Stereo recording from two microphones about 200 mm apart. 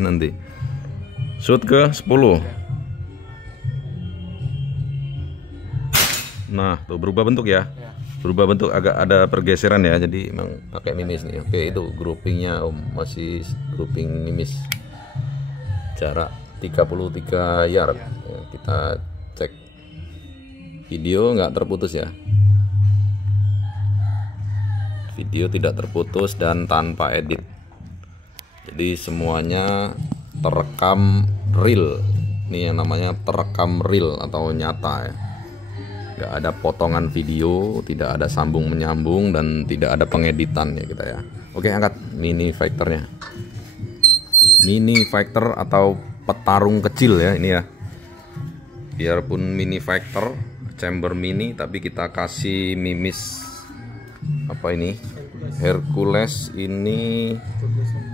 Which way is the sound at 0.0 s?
55° left (ahead or behind).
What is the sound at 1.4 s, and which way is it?
Speech, 45° left (ahead or behind).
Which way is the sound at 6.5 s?
45° left (ahead or behind).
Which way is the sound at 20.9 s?
25° left (ahead or behind).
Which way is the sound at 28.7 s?
35° left (ahead or behind).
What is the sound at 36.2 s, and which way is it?
Speech, 15° left (ahead or behind).